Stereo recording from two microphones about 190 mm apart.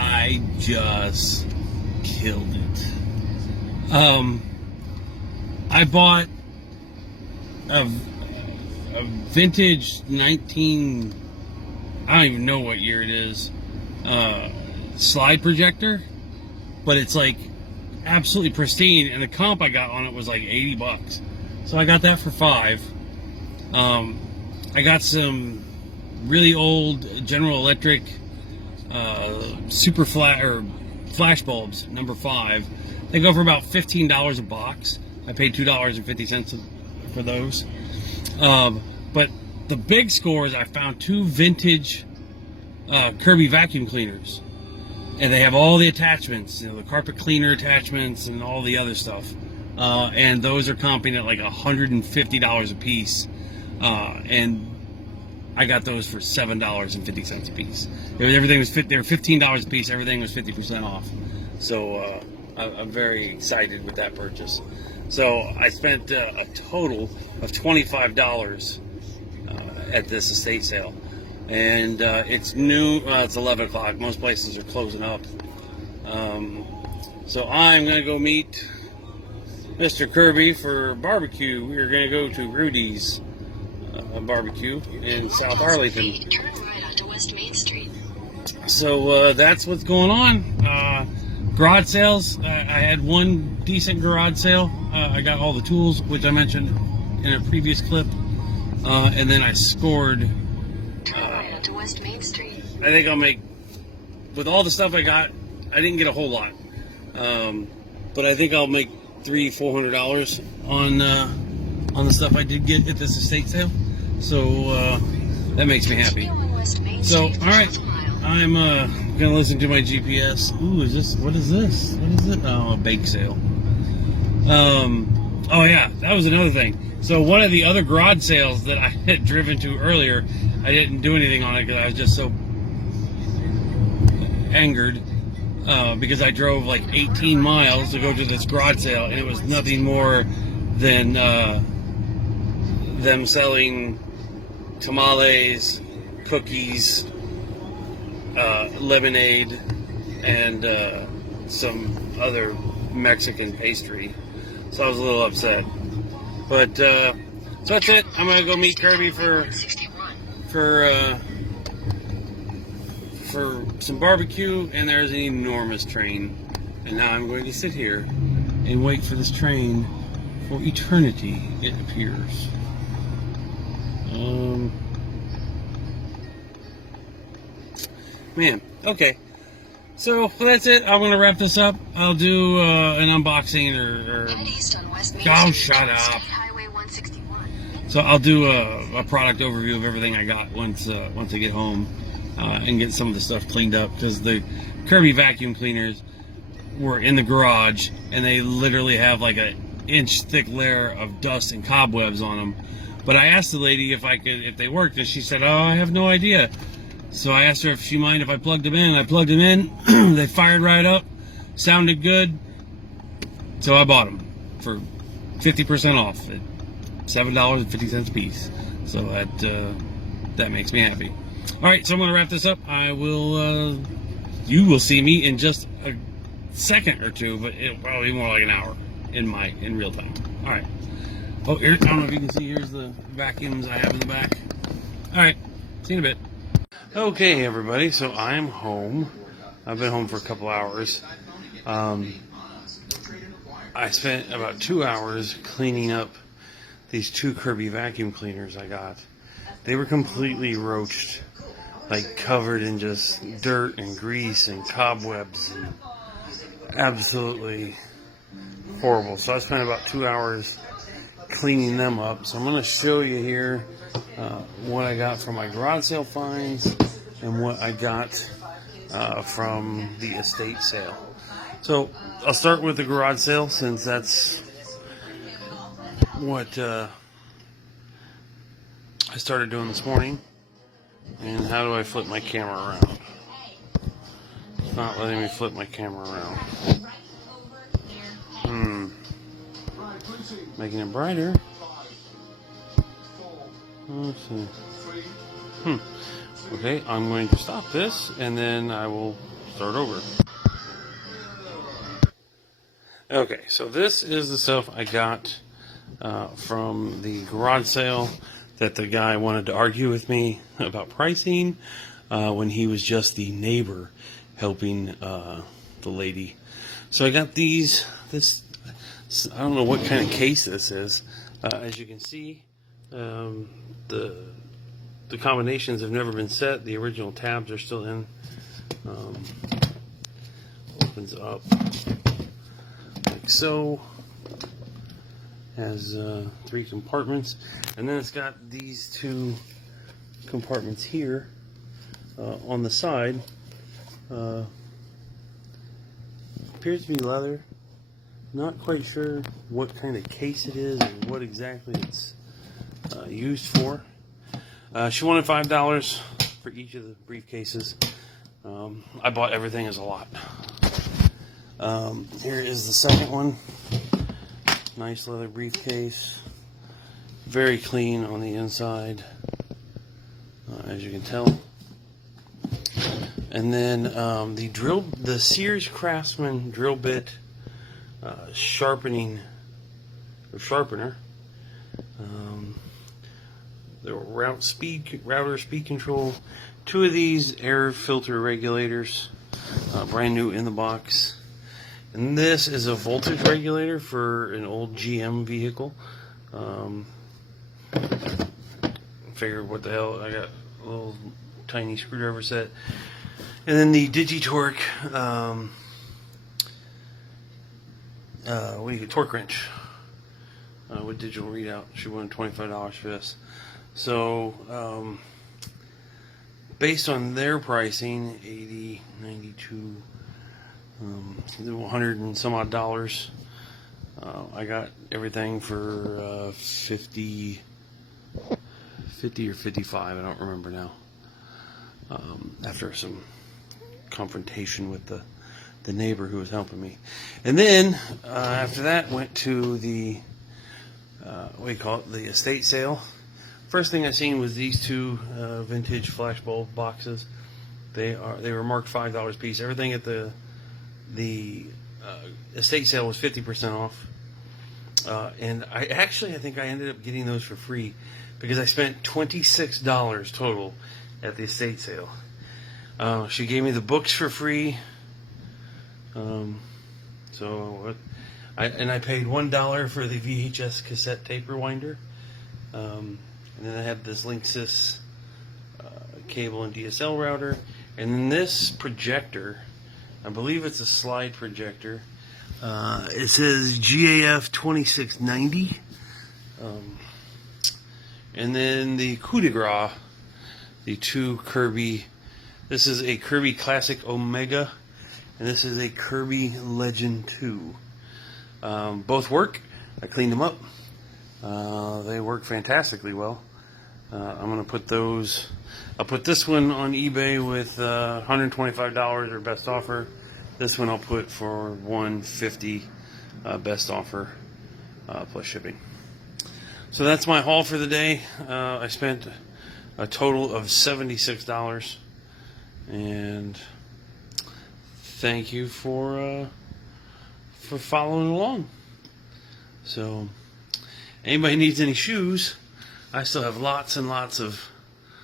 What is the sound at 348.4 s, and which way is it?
Speech, 15° left (ahead or behind).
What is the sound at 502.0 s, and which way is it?
Speech, 10° right (ahead or behind).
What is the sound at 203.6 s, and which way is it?
Speech, 50° right (ahead or behind).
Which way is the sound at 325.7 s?
5° left (ahead or behind).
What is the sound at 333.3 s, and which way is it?
Speech, 15° left (ahead or behind).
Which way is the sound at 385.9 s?
20° left (ahead or behind).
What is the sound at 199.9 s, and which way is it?
Speech, 50° right (ahead or behind).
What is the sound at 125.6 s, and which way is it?
A man's voice, 55° right (ahead or behind).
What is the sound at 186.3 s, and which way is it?
Music, 45° left (ahead or behind).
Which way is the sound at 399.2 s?
Centre (ahead or behind).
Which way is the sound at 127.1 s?
35° right (ahead or behind).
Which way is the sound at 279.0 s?
Centre (ahead or behind).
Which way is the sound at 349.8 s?
15° left (ahead or behind).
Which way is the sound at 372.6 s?
Centre (ahead or behind).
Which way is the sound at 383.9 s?
15° left (ahead or behind).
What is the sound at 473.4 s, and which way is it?
Speech, 10° left (ahead or behind).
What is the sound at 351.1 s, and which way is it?
Speech, 10° left (ahead or behind).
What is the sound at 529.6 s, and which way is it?
A man's voice, centre (ahead or behind).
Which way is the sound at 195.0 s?
40° right (ahead or behind).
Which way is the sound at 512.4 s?
Centre (ahead or behind).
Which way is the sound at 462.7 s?
5° left (ahead or behind).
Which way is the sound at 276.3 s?
Centre (ahead or behind).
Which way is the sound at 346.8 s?
20° right (ahead or behind).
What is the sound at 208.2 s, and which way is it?
Speech, 50° right (ahead or behind).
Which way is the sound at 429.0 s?
50° left (ahead or behind).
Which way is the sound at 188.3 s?
40° right (ahead or behind).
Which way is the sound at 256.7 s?
15° right (ahead or behind).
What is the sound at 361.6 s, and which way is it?
Speech, 15° right (ahead or behind).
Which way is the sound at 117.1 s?
35° right (ahead or behind).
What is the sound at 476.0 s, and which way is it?
Speech, 10° left (ahead or behind).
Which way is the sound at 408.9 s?
Centre (ahead or behind).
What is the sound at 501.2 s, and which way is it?
Mantra, 20° right (ahead or behind).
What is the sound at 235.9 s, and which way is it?
Speech, 55° right (ahead or behind).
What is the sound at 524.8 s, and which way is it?
A man's voice, centre (ahead or behind).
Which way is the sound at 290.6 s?
10° right (ahead or behind).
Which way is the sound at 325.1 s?
Centre (ahead or behind).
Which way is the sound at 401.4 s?
5° left (ahead or behind).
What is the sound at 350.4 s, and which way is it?
Speech, 5° right (ahead or behind).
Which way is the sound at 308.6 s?
15° left (ahead or behind).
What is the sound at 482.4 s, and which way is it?
Speech, 20° right (ahead or behind).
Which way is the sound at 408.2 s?
15° right (ahead or behind).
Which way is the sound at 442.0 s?
15° left (ahead or behind).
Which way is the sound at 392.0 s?
Centre (ahead or behind).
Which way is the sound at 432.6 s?
10° left (ahead or behind).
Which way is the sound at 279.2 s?
Centre (ahead or behind).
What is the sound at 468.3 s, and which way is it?
Speech, 10° left (ahead or behind).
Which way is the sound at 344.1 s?
10° right (ahead or behind).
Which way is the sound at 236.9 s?
10° right (ahead or behind).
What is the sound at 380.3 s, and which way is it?
Speech, 10° left (ahead or behind).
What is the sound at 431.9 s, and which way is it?
Speech, 50° left (ahead or behind).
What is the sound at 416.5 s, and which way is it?
Speech, centre (ahead or behind).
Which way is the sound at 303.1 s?
10° left (ahead or behind).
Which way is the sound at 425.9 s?
30° left (ahead or behind).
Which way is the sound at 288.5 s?
15° right (ahead or behind).